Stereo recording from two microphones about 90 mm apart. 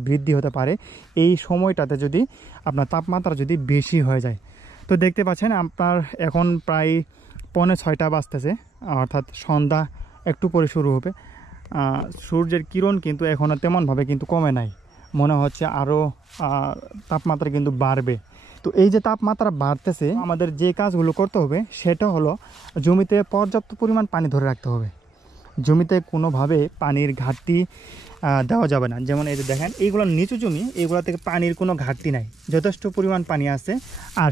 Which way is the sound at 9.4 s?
35° left (ahead or behind).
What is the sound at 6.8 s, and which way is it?
Speech, 30° left (ahead or behind).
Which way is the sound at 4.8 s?
30° left (ahead or behind).